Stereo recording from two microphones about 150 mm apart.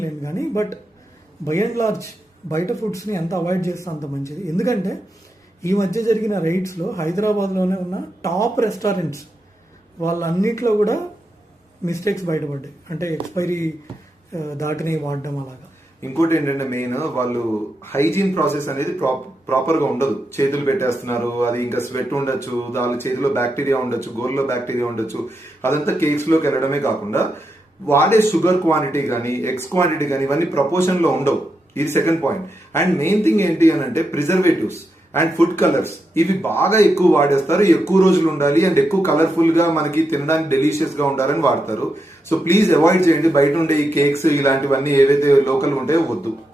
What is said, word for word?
లేను కానీ but by and large బయట ఫుడ్స్ని ఎంత అవాయిడ్ చేస్తే అంత మంచిది. ఎందుకంటే ఈ మధ్య జరిగిన రైడ్స్లో హైదరాబాద్లోనే ఉన్న టాప్ రెస్టారెంట్స్ వాళ్ళన్నిట్లో కూడా మిస్టేక్స్ బయటపడ్డాయి. అంటే ఎక్స్పైరీ దాటిని వాడడం అలాగా. ఇంకోటి ఏంటంటే మెయిన్ వాళ్ళు హైజీన్ ప్రాసెస్ అనేది ప్రాపర్ గా ఉండదు. చేతులు పెట్టేస్తున్నారు, అది ఇంకా స్వెట్ ఉండొచ్చు, దాని చేతిలో బ్యాక్టీరియా ఉండొచ్చు, గోర్లో బ్యాక్టీరియా ఉండొచ్చు. అదంతా కేక్స్ లోకి వెళ్ళడమే కాకుండా వాడే షుగర్ క్వాంటిటీ కానీ ఎగ్స్ క్వాంటిటీ కానీ ఇవన్నీ ప్రపోర్షన్ లో ఉండవు. ఇది second point. And main thing ఏంటి అని అంటే ప్రిజర్వేటివ్స్ అండ్ ఫుడ్ కలర్స్ ఇవి బాగా ఎక్కువ వాడేస్తారు. ఎక్కువ రోజులు ఉండాలి అండ్ ఎక్కువ కలర్ఫుల్ గా మనకి తినడానికి డెలిషియస్ గా ఉండాలని వాడతారు. సో ప్లీజ్ అవాయిడ్ చేయండి బయట ఉండే ఈ కేక్స్ ఇలాంటివన్నీ ఏవైతే లోకల్ ఉంటాయో వద్దు.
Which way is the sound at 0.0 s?
20° left (ahead or behind).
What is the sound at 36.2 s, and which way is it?
A man's voice, 15° left (ahead or behind).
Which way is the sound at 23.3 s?
15° left (ahead or behind).